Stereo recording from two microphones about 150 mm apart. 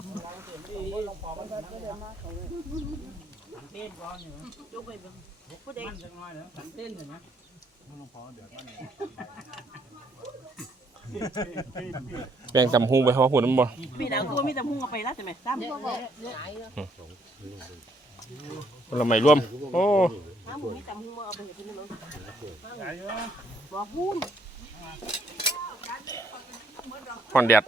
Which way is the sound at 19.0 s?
55° left (ahead or behind).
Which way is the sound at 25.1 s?
35° left (ahead or behind).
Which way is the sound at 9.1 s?
Centre (ahead or behind).